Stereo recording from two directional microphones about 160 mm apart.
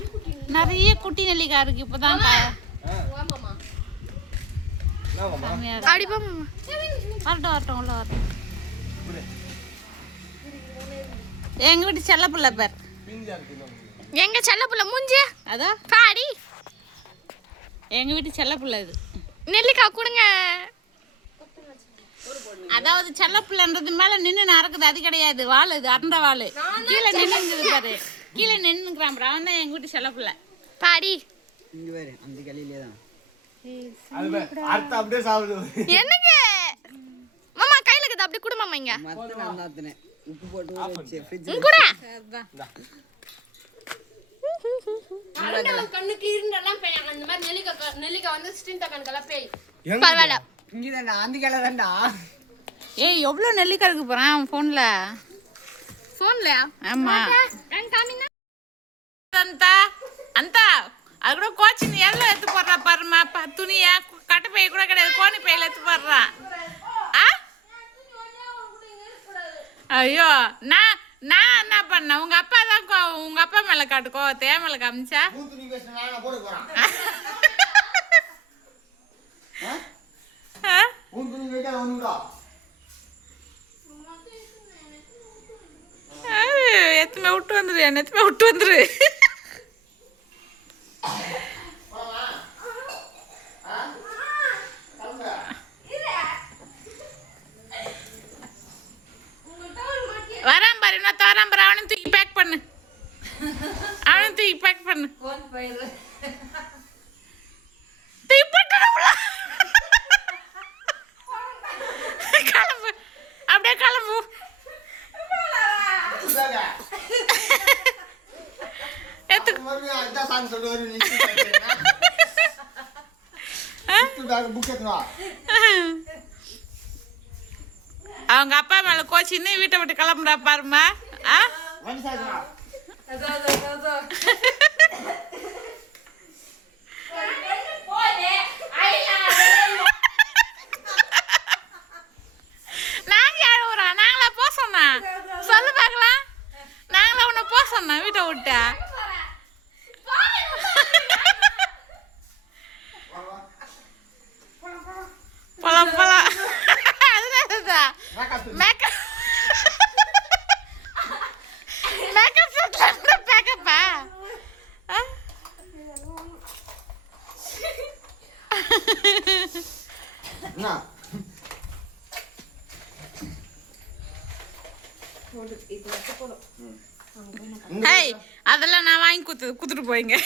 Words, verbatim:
நிறைய குட்டி நெல்லிக்காய் இருக்கு. இப்பதான் காய வரட்டும் வரட்டும் உள்ள வரட்டும். எங்க வீட்டு செல்ல பிள்ளை பேர் எங்க செல்ல பிள்ளை மூஞ்சி அதான் பாடி. எங்க வீட்டு செல்ல பிள்ளை இது. நெல்லிக்காய் கொடுங்க. அதாவது செல்ல பிள்ளைன்றது மேல நின்று நடக்குது, அது கிடையாது. வாழு இது அந்த வாழு கீழே நின்னுங்குது பாரு. கீழே நின்னுக்கிறான் பாரு. அவன் தான் எங்க வீட்டு செல்ல பிள்ளை. பாடி இங்க வேற அந்த கலியிலே தான் அடுத்து அப்படியே சாப்பிடு. என்னங்க மாமா கையில இருக்குது அப்படியே குடு மாமா. இங்க மத்த நான் தாத்தனே உப்பு போட்டு வச்சு ஃப்ரிட்ஜ்ல குடு. அண்ணா கண்ணு கீறனெல்லாம் பேய். அந்த மாதிரி நெல்லிக்காய் நெல்லிக்காய் வந்து ஸ்டின் தக்கன்கல பேய். பரவாயில்லை இங்க தான் அந்த கல தான்டா. ஏய் எவ்வளவு நெல்லிக்காய் இருக்கு போறான் போன்ல. போன்லயா? ஆமா. நான் காமினா அந்த அந்த அதுக்கூட கோச்சின் எல்லாம் எடுத்து போடுறா பாருமா. துணியா கட்டை பை கூட கிடையாது, கோணி பையில எடுத்து போடுறா. ஐயோ நான் நான் என்ன பண்ண, உங்க அப்பா தான் உங்க அப்பா மேல காட்டு கோவத்தை ஏன் மேல காமிச்சா? எத்துமே விட்டு வந்துரு, என்ன எத்துமே விட்டு வந்துரு. வரான் பாரு, என்ன தரான் பாரு. அவனையும் தூக்கி பேக் பண்ணு, அவனையும் தூக்கி பேக் பண்ணு. தூக்கி போட்டு கிளம்பு, அப்படியே கிளம்பு. அவங்க அப்பா மேல கோச்சின்னு வீட்டை விட்டு கிளம்புறா பாருமா. நாங்க அழுவுறா, நாங்களா போ சொன்னா சொல்லு பாக்கலாம். நாங்களா உன்னை போ சொன்னா வீட்டை விட்டா. போலாம் போலாம். அதுதான் மேக்கப் மேக்கப் செட்ல பேக்கப்பா. நா போடு இது போடு. ஹேய் அதெல்லாம் நான் வாங்கி குத்து குத்துட்டு போயிங்க.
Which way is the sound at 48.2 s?
15° left (ahead or behind).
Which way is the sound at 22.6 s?
30° right (ahead or behind).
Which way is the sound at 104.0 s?
5° right (ahead or behind).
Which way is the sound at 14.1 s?
Centre (ahead or behind).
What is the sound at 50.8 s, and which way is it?
Speech, 90° right.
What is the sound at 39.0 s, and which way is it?
Speech, 65° right (ahead or behind).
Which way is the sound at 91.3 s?
Centre (ahead or behind).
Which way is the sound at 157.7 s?
10° left (ahead or behind).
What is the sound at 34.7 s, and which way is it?
Speech, 15° right (ahead or behind).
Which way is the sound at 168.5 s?
20° left (ahead or behind).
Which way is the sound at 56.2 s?
80° left.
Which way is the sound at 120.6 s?
Centre (ahead or behind).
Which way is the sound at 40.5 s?
75° right (ahead or behind).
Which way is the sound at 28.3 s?
30° right (ahead or behind).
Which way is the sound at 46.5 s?
35° left (ahead or behind).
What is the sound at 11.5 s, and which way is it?
A woman's voice, 30° right (ahead or behind).